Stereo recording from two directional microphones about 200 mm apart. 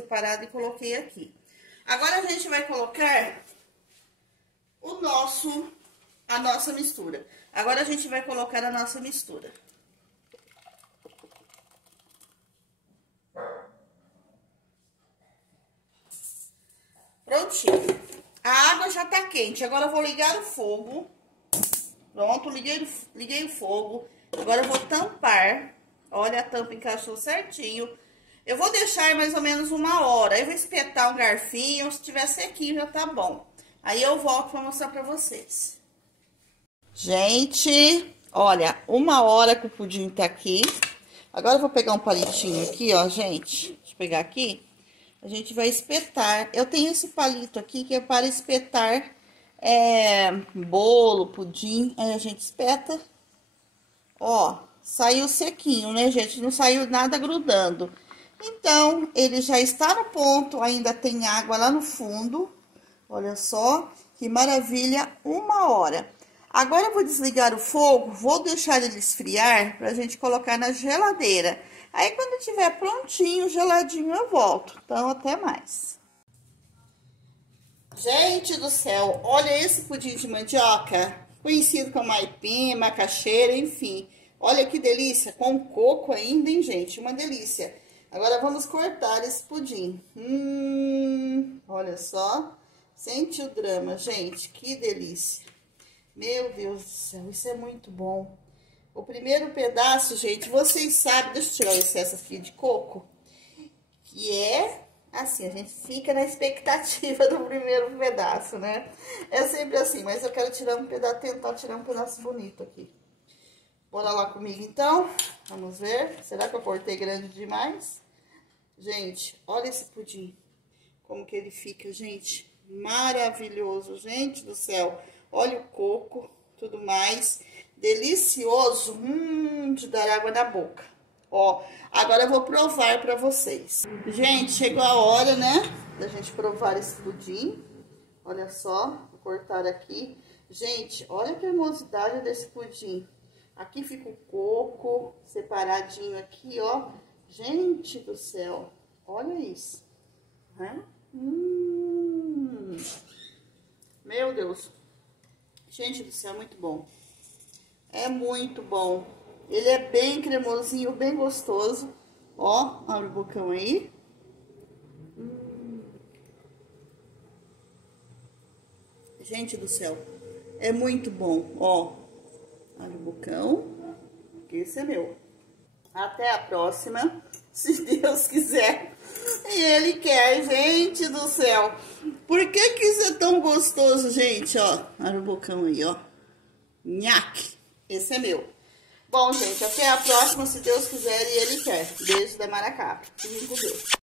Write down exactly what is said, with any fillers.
separado e coloquei aqui. Agora, a gente vai colocar o nosso, a nossa mistura. Agora, a gente vai colocar a nossa mistura. Prontinho. A água já tá quente. Agora, eu vou ligar o fogo. Pronto, liguei, liguei o fogo. Agora, eu vou tampar. Olha, a tampa encaixou certinho. Eu vou deixar mais ou menos uma hora. Eu vou espetar um garfinho. Se tiver sequinho, já tá bom. Aí, eu volto pra mostrar pra vocês. Gente, olha, uma hora que o pudim tá aqui. Agora, eu vou pegar um palitinho aqui, ó, gente. Deixa eu pegar aqui. A gente vai espetar. Eu tenho esse palito aqui que é para espetar é, bolo, pudim. Aí a gente espeta. Ó, saiu sequinho, né, gente? Não saiu nada grudando. Então, ele já está no ponto. Ainda tem água lá no fundo. Olha só, que maravilha. Uma hora. Agora, eu vou desligar o fogo. Vou deixar ele esfriar pra gente colocar na geladeira. Aí, quando estiver prontinho, geladinho, eu volto. Então, até mais. Gente do céu, olha esse pudim de mandioca, conhecido como aipim, macaxeira, enfim. Olha que delícia, com coco ainda, hein, gente? Uma delícia. Agora, vamos cortar esse pudim. Hum, olha só. Sente o drama, gente, que delícia. Meu Deus do céu, isso é muito bom. O primeiro pedaço, gente, vocês sabem, deixa eu tirar o excesso aqui de coco, que é assim, a gente fica na expectativa do primeiro pedaço, né? É sempre assim, mas eu quero tirar um pedaço, tentar tirar um pedaço bonito aqui. Bora lá comigo, então. Vamos ver. Será que eu cortei grande demais? Gente, olha esse pudim. Como que ele fica, gente. Maravilhoso, gente do céu. Olha o coco, tudo mais. Delicioso, hum, de dar água na boca. Ó, agora eu vou provar pra vocês. Gente, chegou a hora, né, da gente provar esse pudim. Olha só, vou cortar aqui. Gente, olha a cremosidade desse pudim. Aqui fica o coco separadinho aqui, ó. Gente do céu, olha isso. Né? Hum, meu Deus. Gente do céu, muito bom. É muito bom. Ele é bem cremosinho, bem gostoso. Ó, abre o bocão aí. Hum. Gente do céu, é muito bom. Ó, abre o bocão. Esse é meu. Até a próxima, se Deus quiser. E Ele quer, gente do céu. Por que que isso é tão gostoso, gente? Ó, abre o bocão aí, ó. Nhaque. Esse é meu. Bom, gente, até a próxima, se Deus quiser e Ele quer. Beijo da Maracá. Fiquem com Deus.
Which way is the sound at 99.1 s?
25° right (ahead or behind).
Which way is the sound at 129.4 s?
25° right (ahead or behind).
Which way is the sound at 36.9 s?
5° right (ahead or behind).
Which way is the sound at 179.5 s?
15° right (ahead or behind).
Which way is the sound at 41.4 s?
10° left (ahead or behind).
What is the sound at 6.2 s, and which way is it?
A woman's voice, 55° right (ahead or behind).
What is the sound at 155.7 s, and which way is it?
A woman's voice, 20° right (ahead or behind).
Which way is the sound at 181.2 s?
25° right (ahead or behind).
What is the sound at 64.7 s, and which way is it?
A woman's voice, centre (ahead or behind).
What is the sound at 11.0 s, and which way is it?
Sewing machine, centre (ahead or behind).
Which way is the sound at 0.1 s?
45° right (ahead or behind).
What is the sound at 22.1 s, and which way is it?
Speech, 40° right (ahead or behind).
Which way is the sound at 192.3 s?
15° right (ahead or behind).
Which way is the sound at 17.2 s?
50° right (ahead or behind).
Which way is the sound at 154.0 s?
20° right (ahead or behind).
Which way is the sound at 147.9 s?
25° right (ahead or behind).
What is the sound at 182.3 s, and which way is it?
A woman's voice, 40° right (ahead or behind).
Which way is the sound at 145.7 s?
25° right (ahead or behind).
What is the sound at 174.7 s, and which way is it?
Speech, 15° right (ahead or behind).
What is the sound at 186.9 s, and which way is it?
A woman's voice, 40° right (ahead or behind).